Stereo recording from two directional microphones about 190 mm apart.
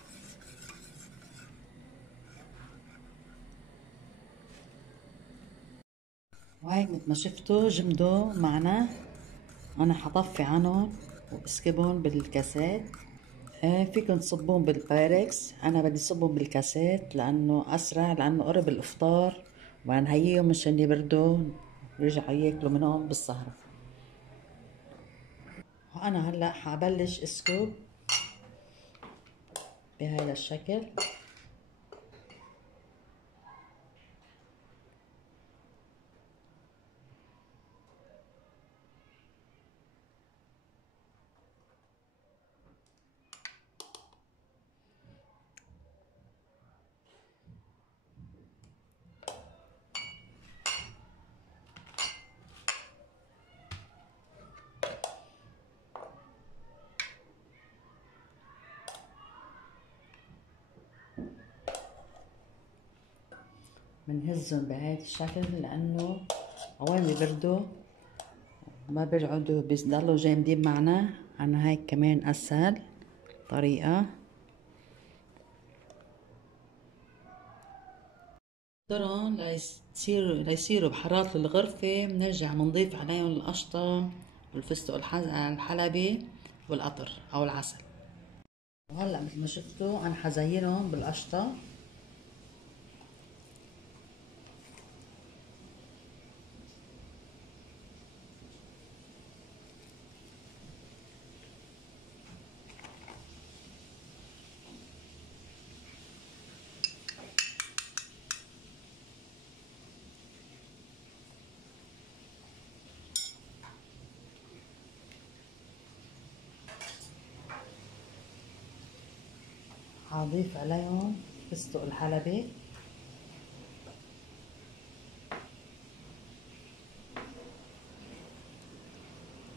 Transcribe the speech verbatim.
وهيك مثل ما شفتوا جمدوا معنا. انا حطفي عنهم واسكبهم بالكاسات. فيكم تصبون بالبايركس، انا بدي صبهم بالكاسات لانه اسرع، لانه قرب الافطار وهنهيئهم مشان يبردوا ويرجعوا ياكلوا منهم بالسهرة. وانا هلا حبلش اسكب بهذا الشكل. بنهزهم بهذا الشكل لانه اول ما يبردوا ما بيقعدوا بيضلوا جامدين معنا. انا هيك كمان اسهل طريقه. ترون ليصيروا ليصيروا بحرارة الغرفة بنرجع بنضيف عليهم القشطة والفستق الحلبي والقطر او العسل. وهلا مثل ما شفتوا انا حزينهم بالقشطة. هضيف عليهم فستق الحلبي.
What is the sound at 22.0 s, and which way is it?
Speech, 40° right (ahead or behind).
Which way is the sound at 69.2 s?
10° right (ahead or behind).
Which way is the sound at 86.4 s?
30° right (ahead or behind).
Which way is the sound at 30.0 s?
45° left (ahead or behind).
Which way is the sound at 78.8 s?
25° right (ahead or behind).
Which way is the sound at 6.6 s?
35° right (ahead or behind).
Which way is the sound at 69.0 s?
10° left (ahead or behind).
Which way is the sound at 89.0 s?
40° left (ahead or behind).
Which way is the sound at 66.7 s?
45° left (ahead or behind).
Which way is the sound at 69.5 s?
25° right (ahead or behind).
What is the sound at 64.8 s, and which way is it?
Speech, 40° left (ahead or behind).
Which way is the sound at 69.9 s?
40° right (ahead or behind).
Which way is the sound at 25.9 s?
40° left (ahead or behind).